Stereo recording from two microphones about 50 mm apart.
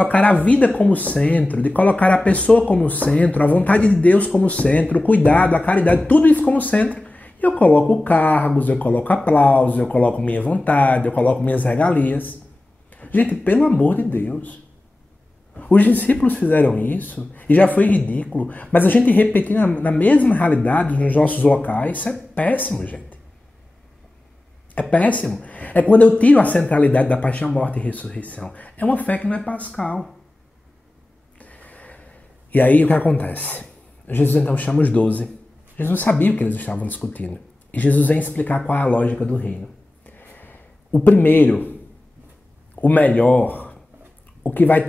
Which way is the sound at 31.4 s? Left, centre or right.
Left.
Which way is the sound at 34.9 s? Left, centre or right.
Left.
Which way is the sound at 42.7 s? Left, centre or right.
Left.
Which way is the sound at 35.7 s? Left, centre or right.
Left.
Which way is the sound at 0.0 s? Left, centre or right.
Left.